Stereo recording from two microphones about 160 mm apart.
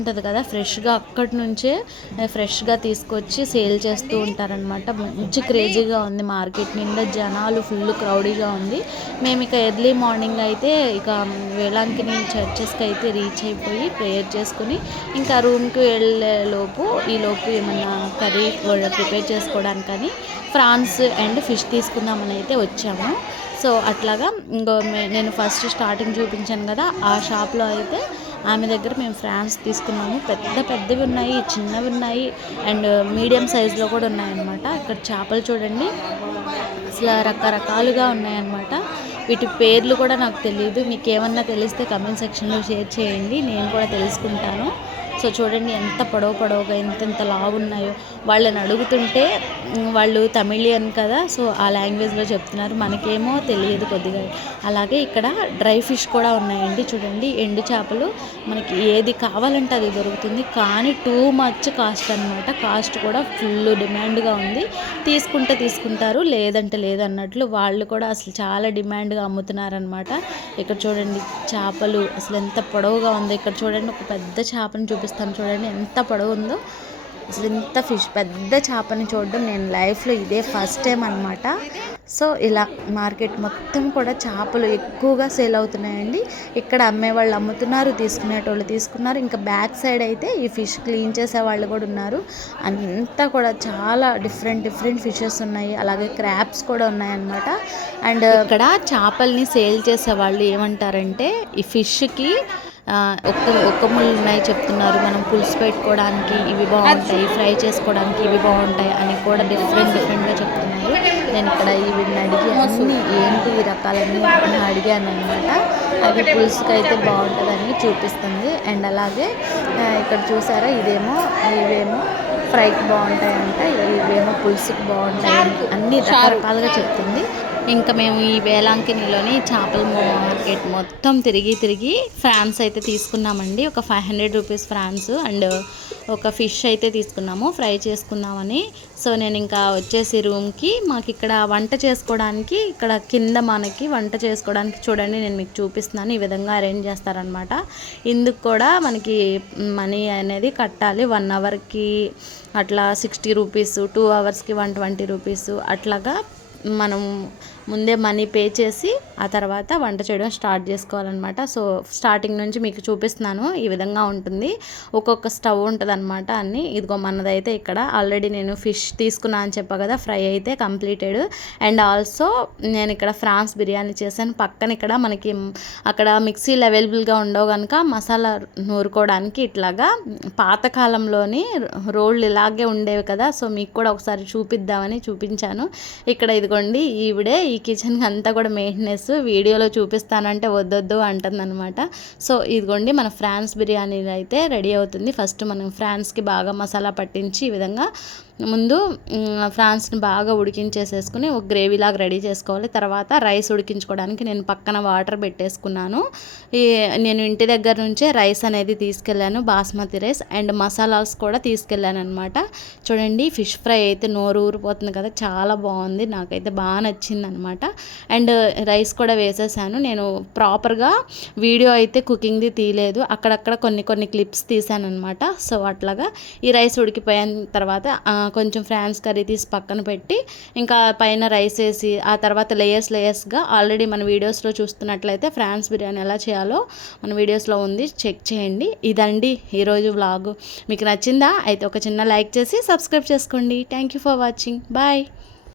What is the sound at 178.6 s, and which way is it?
A woman's voice, 30° left (ahead or behind).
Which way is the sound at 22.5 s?
35° left (ahead or behind).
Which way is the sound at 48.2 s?
40° left (ahead or behind).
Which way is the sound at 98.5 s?
55° left (ahead or behind).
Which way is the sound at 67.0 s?
35° left (ahead or behind).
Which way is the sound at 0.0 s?
30° left (ahead or behind).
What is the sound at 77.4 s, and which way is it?
A woman's voice, 20° left (ahead or behind).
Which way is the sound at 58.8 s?
40° left (ahead or behind).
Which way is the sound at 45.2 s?
35° left (ahead or behind).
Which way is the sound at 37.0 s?
35° left (ahead or behind).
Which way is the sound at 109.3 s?
55° left (ahead or behind).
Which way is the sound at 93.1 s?
25° left (ahead or behind).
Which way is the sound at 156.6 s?
30° left (ahead or behind).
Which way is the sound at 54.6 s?
40° left (ahead or behind).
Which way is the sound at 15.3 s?
35° left (ahead or behind).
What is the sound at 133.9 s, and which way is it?
A woman's voice, 45° left (ahead or behind).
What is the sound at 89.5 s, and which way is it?
A woman's voice, 20° left (ahead or behind).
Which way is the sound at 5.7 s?
30° left (ahead or behind).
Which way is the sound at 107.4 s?
50° left (ahead or behind).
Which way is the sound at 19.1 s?
35° left (ahead or behind).